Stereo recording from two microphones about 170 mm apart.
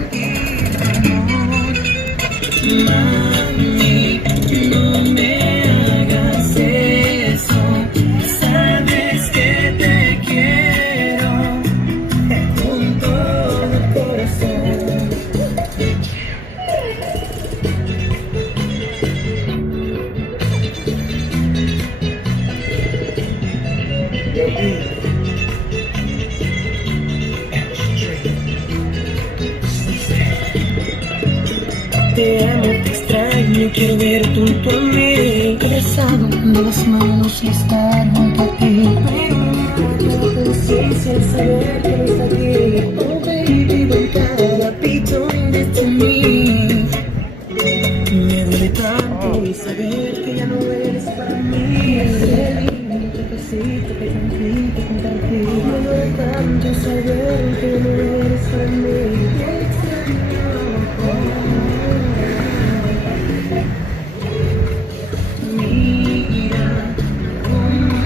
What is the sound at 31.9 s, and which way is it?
Music, 25° right (ahead or behind).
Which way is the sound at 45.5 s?
25° right (ahead or behind).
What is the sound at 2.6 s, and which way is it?
Music, 30° right (ahead or behind).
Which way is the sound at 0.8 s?
60° right (ahead or behind).